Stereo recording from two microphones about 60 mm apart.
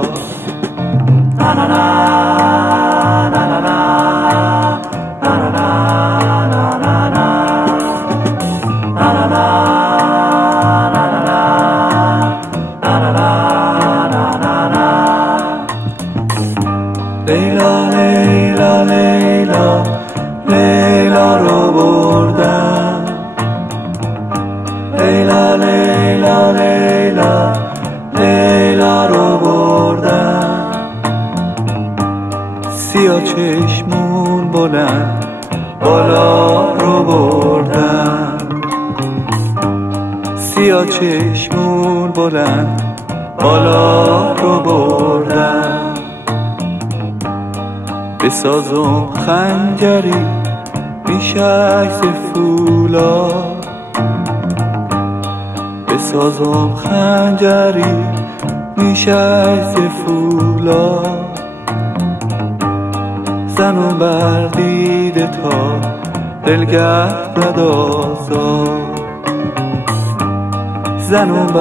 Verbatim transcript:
لیلا لیلا لیلا لیلا رو بردم لیلا لیلا لیلا لیلا رو بردم سیاه چشمون بلند بالا رو بردم سیاه چشمون بلند بالا رو بردم بسازم خنجری بیشک فولا بسازم خنجری بیشک فولا زنم بردیده تا دلگرد ندازا زنم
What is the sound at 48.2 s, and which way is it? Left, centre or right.
Music, right.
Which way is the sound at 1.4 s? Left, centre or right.
Right.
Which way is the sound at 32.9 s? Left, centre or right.
Right.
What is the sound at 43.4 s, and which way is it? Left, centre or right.
Mantra, right.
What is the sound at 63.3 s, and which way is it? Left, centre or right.
Music, right.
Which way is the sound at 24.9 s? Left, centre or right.
Right.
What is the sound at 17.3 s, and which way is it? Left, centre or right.
Music, right.